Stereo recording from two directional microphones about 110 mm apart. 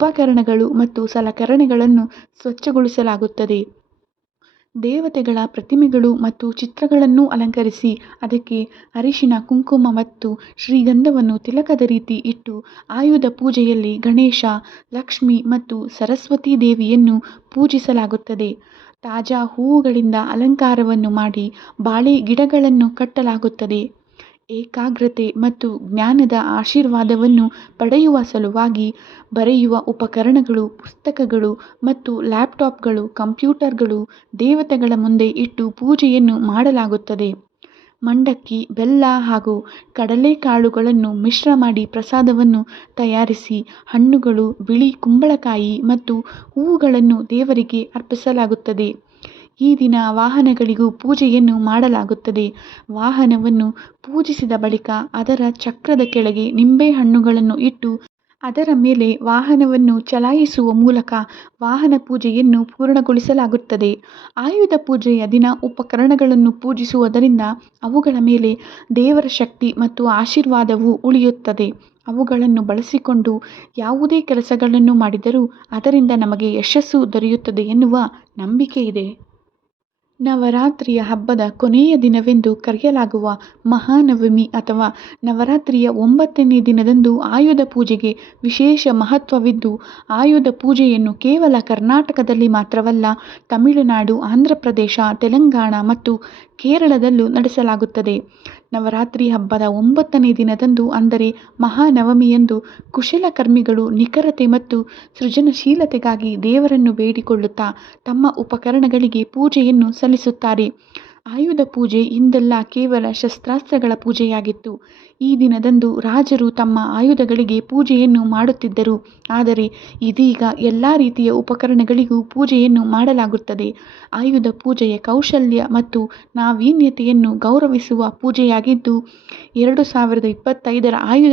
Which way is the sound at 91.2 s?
35° right (ahead or behind).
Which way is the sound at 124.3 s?
50° right (ahead or behind).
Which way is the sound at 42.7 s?
40° right (ahead or behind).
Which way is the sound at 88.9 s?
65° right (ahead or behind).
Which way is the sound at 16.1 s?
45° right (ahead or behind).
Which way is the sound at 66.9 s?
40° right (ahead or behind).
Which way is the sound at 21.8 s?
25° right (ahead or behind).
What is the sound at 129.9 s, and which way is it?
Speech, 35° right (ahead or behind).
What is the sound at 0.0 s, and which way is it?
A woman's voice, 35° right (ahead or behind).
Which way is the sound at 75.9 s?
45° right (ahead or behind).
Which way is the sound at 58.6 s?
30° right (ahead or behind).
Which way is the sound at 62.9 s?
55° right (ahead or behind).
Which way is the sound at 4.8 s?
35° right (ahead or behind).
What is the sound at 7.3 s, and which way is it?
Speech, 20° right (ahead or behind).